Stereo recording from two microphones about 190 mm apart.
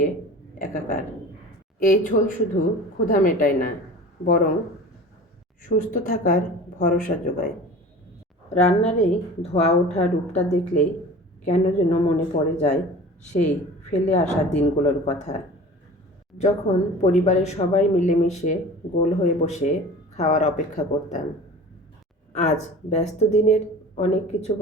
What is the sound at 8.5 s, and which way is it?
A woman's voice, 35° left (ahead or behind).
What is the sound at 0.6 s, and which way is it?
Speech, 45° left (ahead or behind).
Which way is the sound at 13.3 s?
40° left (ahead or behind).